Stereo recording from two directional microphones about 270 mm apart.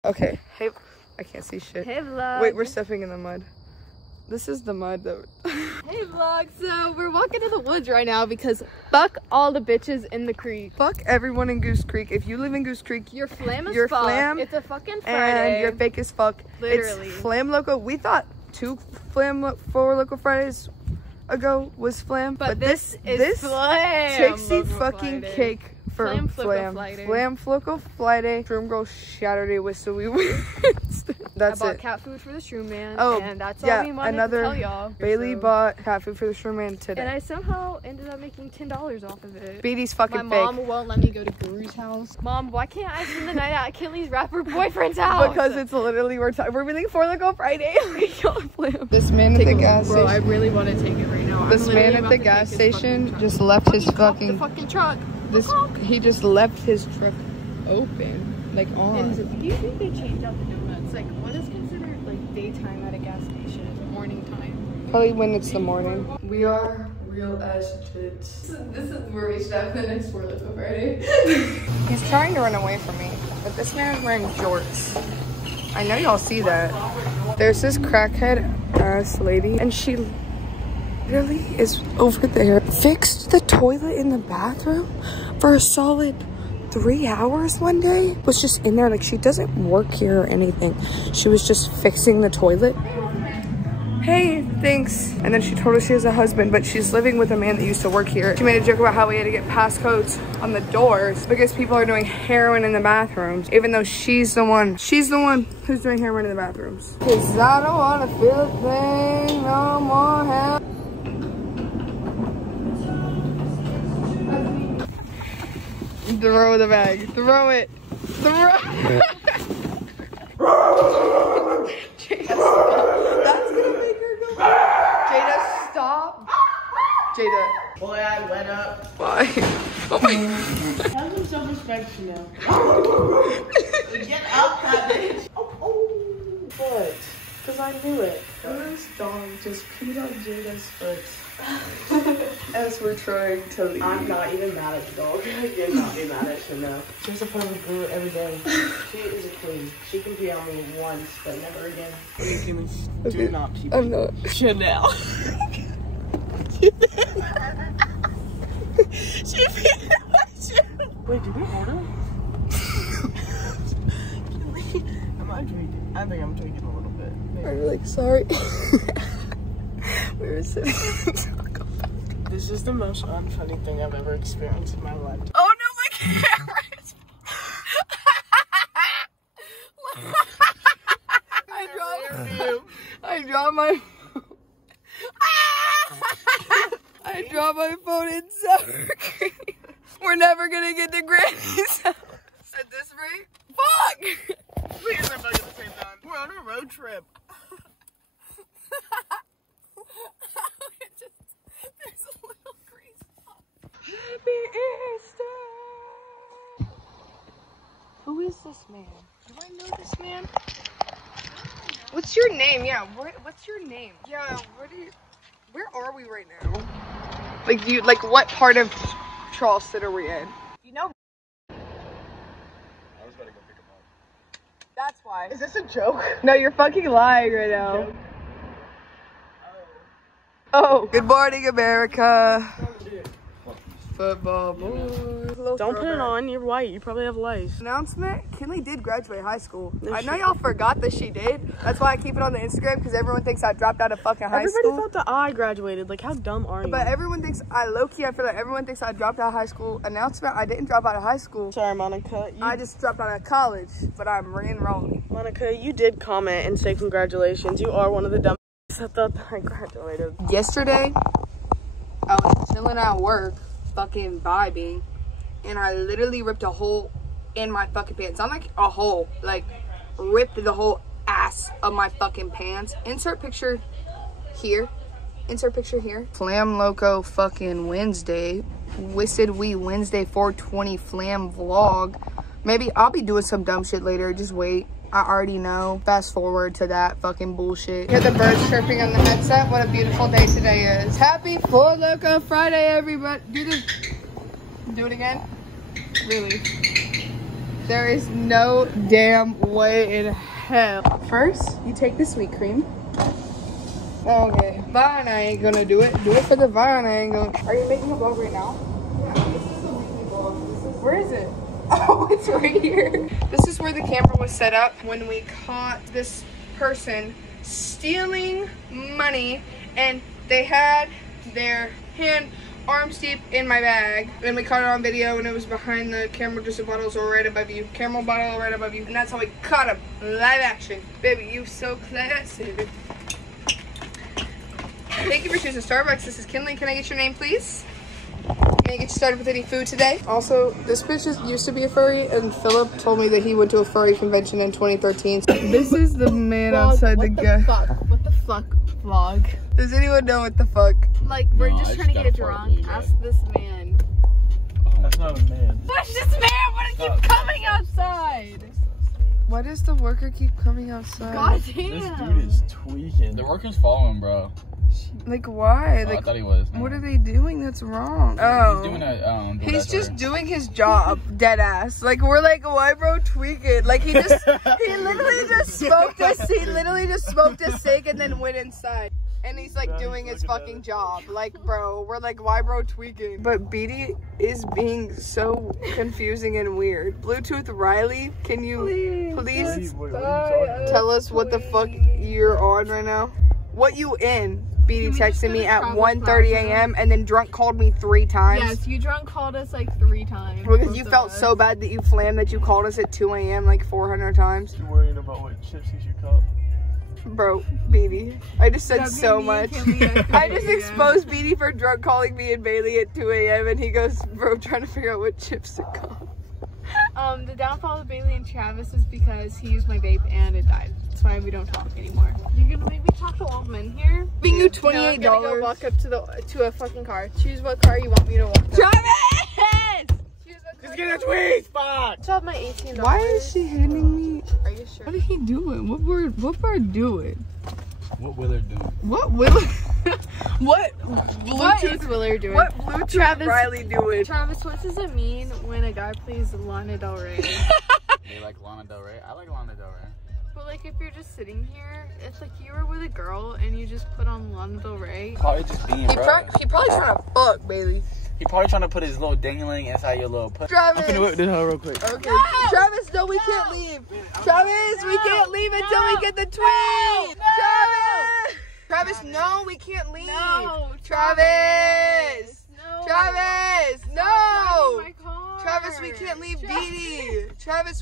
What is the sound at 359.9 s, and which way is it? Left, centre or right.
Speech, centre.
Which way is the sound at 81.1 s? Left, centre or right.
Centre.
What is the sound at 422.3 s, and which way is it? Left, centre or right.
Speech, centre.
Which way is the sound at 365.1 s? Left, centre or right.
Centre.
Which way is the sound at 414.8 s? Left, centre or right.
Centre.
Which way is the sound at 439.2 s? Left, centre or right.
Centre.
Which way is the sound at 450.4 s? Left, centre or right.
Centre.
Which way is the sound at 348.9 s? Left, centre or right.
Centre.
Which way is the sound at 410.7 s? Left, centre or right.
Centre.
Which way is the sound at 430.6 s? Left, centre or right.
Centre.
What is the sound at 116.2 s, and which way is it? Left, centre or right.
Speech, centre.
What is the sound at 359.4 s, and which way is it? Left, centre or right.
Speech, centre.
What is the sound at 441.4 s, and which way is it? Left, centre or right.
Speech, centre.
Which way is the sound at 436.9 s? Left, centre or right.
Centre.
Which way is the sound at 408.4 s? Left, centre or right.
Right.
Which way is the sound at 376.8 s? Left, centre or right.
Centre.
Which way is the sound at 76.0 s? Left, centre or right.
Centre.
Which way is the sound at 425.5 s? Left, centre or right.
Centre.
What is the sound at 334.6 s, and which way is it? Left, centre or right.
Speech, centre.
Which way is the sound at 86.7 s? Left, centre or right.
Centre.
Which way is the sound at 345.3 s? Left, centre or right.
Centre.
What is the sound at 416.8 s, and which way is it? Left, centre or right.
Speech, centre.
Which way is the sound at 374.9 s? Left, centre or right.
Centre.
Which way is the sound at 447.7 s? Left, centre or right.
Centre.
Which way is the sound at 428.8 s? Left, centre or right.
Right.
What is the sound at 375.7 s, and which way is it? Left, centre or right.
Speech, right.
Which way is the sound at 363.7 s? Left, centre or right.
Left.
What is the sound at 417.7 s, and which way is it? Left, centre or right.
Speech, right.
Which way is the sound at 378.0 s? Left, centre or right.
Right.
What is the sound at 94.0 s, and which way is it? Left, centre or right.
Speech, centre.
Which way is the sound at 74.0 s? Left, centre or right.
Centre.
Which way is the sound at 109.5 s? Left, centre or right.
Centre.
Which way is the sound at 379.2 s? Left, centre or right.
Centre.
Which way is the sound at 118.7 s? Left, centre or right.
Centre.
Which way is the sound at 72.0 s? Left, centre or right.
Centre.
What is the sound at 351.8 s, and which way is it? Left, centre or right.
Speech, centre.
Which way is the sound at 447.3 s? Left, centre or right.
Right.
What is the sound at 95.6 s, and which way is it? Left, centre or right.
Speech, centre.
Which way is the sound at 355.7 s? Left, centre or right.
Centre.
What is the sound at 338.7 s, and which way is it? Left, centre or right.
A woman's voice, centre.